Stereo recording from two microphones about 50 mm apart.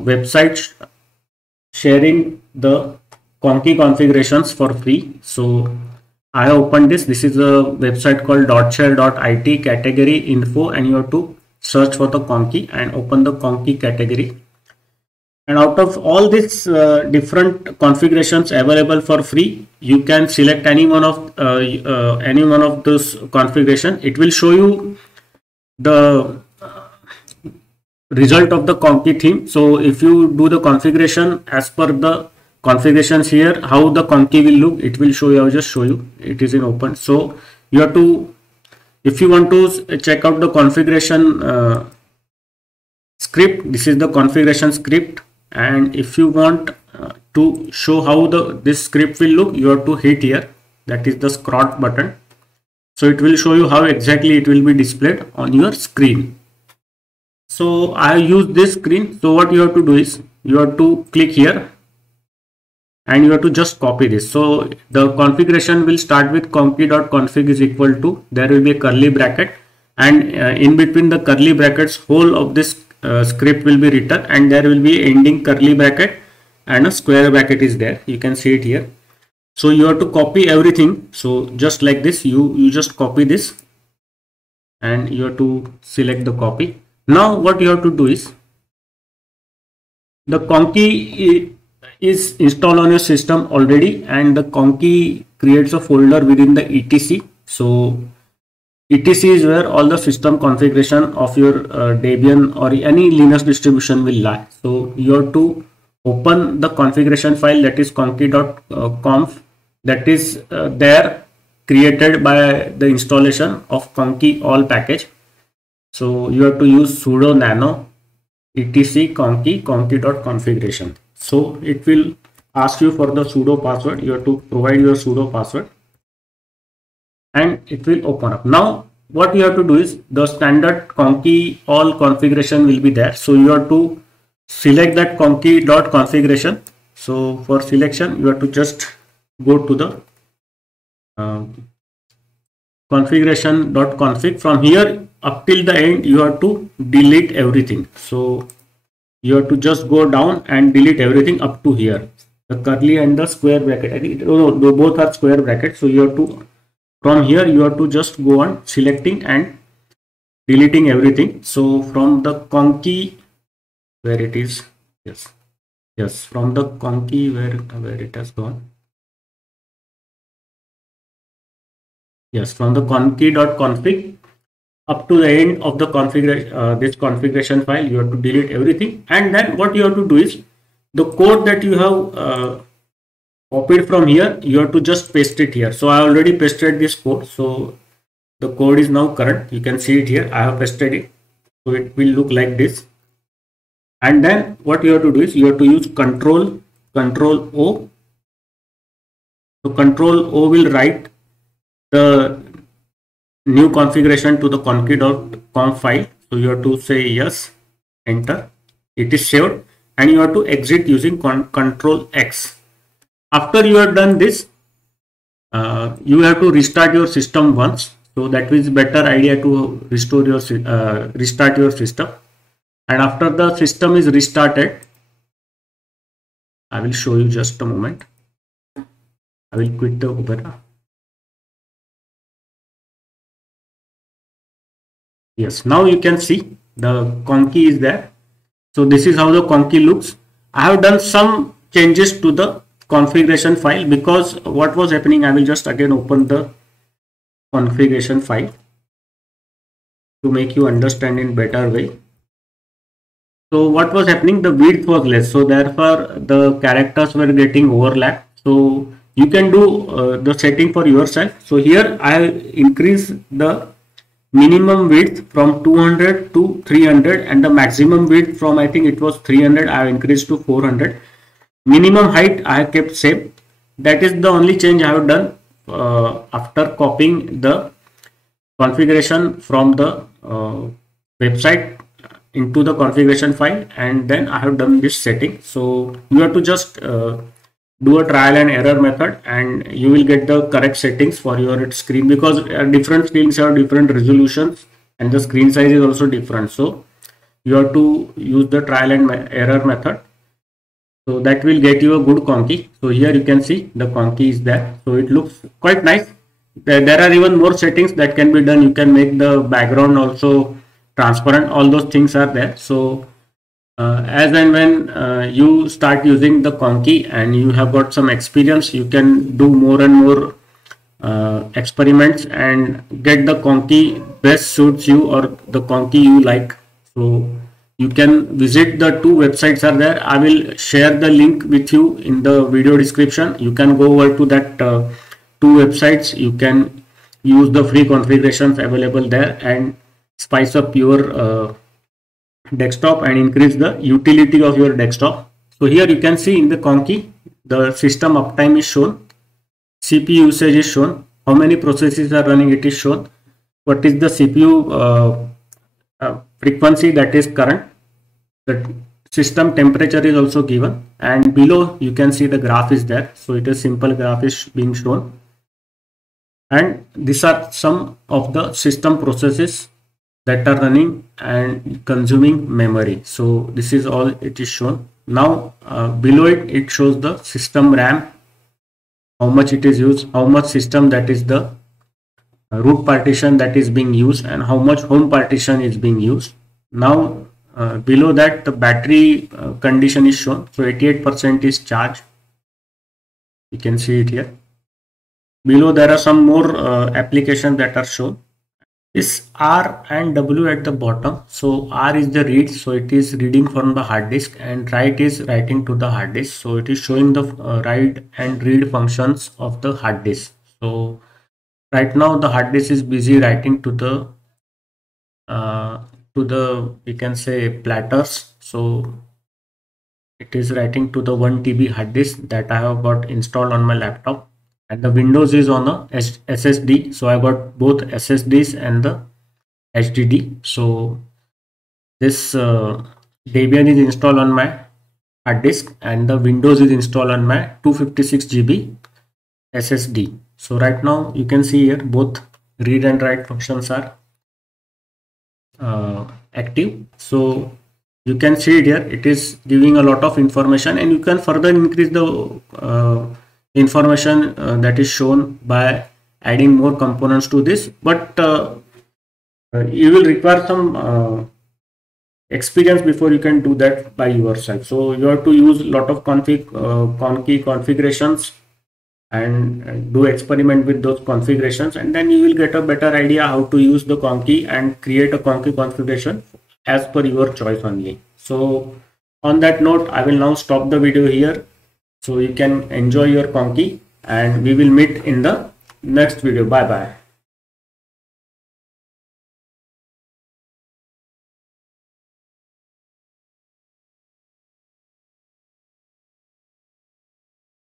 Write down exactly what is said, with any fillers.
website sharing the Conky configurations for free. So I have opened this. This is a website called dot share dot I T category info, and you have to search for the Conky and open the Conky category. And out of all these uh, different configurations available for free, you can select any one of uh, uh, any one of those configuration. It will show you the uh, result of the Conky theme. So if you do the configuration as per the configurations here, how the Conky will look, it will show you. I'll just show you. It is in open. So you have to, if you want to check out the configuration uh, script, this is the configuration script. And if you want uh, to show how the this script will look, you have to hit here, that is the scrot button. So it will show you how exactly it will be displayed on your screen. So I use this screen. So what you have to do is you have to click here and you have to just copy this. So the configuration will start with conky.config is equal to, there will be a curly bracket, and uh, in between the curly brackets whole of this Uh, script will be written, and there will be ending curly bracket and a square bracket is there. You can see it here. So you have to copy everything. So just like this, you you just copy this and you have to select the copy. Now what you have to do is, the Conky is installed on your system already, and the Conky creates a folder within the E T C. So E T C is where all the system configuration of your uh, Debian or any Linux distribution will lie. So you have to open the configuration file, that is conky dot conf, that is uh, there created by the installation of Conky all package. So you have to use sudo nano etc conky conky dot configuration. So it will ask you for the sudo password. You have to provide your sudo password, and it will open up. Now what you have to do is, the standard Conky all configuration will be there. So you have to select that conky dot configuration. So for selection, you have to just go to the uh, configuration dot config. From here up till the end, you have to delete everything. So you have to just go down and delete everything up to here, the curly and the square bracket. I think no, no, both are square brackets. So you have to, from here you have to just go on selecting and deleting everything. So from the Conky, where it is, yes yes from the Conky, where where it has gone, yes from the conky dot config up to the end of the configuration uh, this configuration file, you have to delete everything. And then what you have to do is, the code that you have uh, copied from here, you have to just paste it here. So I already pasted this code. So the code is now current. You can see it here. I have pasted it. So it will look like this. And then what you have to do is, you have to use control control O. So control O will write the new configuration to the conky dot conf file. So you have to say yes, enter. It is saved, and you have to exit using con control X. After you have done this, uh, you have to restart your system once. So that is better idea to restore your uh, restart your system. And after the system is restarted, I will show you just a moment. I will quit the Opera. Yes, now you can see the Conky is there. So this is how the Conky looks. I have done some changes to the configuration file, because what was happening, I will just again open the configuration file. to make you understand in better way. So what was happening, the width was less, so therefore the characters were getting overlapped. So you can do uh, the setting for yourself. So here I increase the minimum width from two hundred to three hundred, and the maximum width from, I think it was three hundred, I have increased to four hundred. Minimum height I have kept same. That is the only change I have done uh, after copying the configuration from the uh, website into the configuration file, and then I have done this setting. So you have to just uh, do a trial and error method, and you will get the correct settings for your screen, because uh, different screens have different resolutions and the screen size is also different. So you have to use the trial and error method. So that will get you a good conky. So here you can see the conky is there. So it looks quite nice. There, there are even more settings that can be done. You can make the background also transparent. All those things are there. So uh, as and when uh, you start using the conky and you have got some experience, you can do more and more uh, experiments and get the conky best suits you or the conky you like. So you can visit the two websites are there. I will share the link with you in the video description. You can go over to that uh, two websites. You can use the free configurations available there and spice up your uh, desktop and increase the utility of your desktop. So here you can see in the conky, the system uptime is shown, C P U usage is shown, how many processes are running, it is shown, what is the C P U uh, uh, frequency that is current, the system temperature is also given, and below you can see the graph is there. So it is simple graph is being shown, and these are some of the system processes that are running and consuming memory. So this is all it is shown. Now uh, below it, it shows the system RAM, how much it is used, how much system, that is the uh, root partition that is being used, and how much home partition is being used. Now uh, below that the battery uh, condition is shown. So eighty-eight percent is charged. You can see it here. Below there are some more uh, applications that are shown. This R and W at the bottom. So R is the read, so it is reading from the hard disk, and write is writing to the hard disk. So it is showing the uh, write and read functions of the hard disk. So right now the hard disk is busy writing to the uh, to the, we can say, platters. So it is writing to the one T B hard disk that I have got installed on my laptop, and the Windows is on a S S D. So I got both S S Ds and the H D D. So this uh, Debian is installed on my hard disk, and the Windows is installed on my two fifty-six G B S S D. So right now you can see here both read and write functions are uh, active. So you can see it here, it is giving a lot of information, and you can further increase the uh, information uh, that is shown by adding more components to this. But uh, uh, you will require some uh, experience before you can do that by yourself. So you have to use a lot of config uh, conky configurations and do experiment with those configurations, and then you will get a better idea how to use the conky and create a conky configuration as per your choice only. So on that note, I will now stop the video here, so you can enjoy your conky, and we will meet in the next video. Bye bye.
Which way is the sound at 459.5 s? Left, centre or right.
Centre.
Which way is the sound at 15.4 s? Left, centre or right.
Centre.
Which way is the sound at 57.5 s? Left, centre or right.
Centre.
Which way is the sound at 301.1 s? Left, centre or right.
Centre.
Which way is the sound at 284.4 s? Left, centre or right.
Centre.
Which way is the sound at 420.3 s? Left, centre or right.
Centre.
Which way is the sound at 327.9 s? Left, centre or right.
Centre.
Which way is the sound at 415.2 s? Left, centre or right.
Centre.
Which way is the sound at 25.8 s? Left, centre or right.
Centre.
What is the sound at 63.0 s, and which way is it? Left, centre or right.
Speech, centre.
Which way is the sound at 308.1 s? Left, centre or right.
Centre.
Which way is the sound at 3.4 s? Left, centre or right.
Centre.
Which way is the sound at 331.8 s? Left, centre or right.
Centre.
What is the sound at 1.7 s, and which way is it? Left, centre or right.
Speech, left.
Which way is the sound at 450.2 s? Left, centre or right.
Centre.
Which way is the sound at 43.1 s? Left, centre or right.
Centre.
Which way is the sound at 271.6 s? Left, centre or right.
Centre.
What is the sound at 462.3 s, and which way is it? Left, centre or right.
Speech, centre.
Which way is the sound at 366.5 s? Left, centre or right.
Centre.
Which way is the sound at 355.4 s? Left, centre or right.
Centre.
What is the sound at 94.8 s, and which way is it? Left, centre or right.
Speech, centre.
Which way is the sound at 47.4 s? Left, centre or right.
Centre.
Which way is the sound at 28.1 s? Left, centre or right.
Centre.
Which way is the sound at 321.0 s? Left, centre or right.
Centre.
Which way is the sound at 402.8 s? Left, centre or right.
Centre.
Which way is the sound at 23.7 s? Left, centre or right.
Centre.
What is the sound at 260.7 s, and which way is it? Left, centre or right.
Speech, centre.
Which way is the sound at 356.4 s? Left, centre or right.
Centre.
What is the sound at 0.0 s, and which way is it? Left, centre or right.
Speech, centre.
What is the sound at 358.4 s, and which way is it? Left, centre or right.
Speech, centre.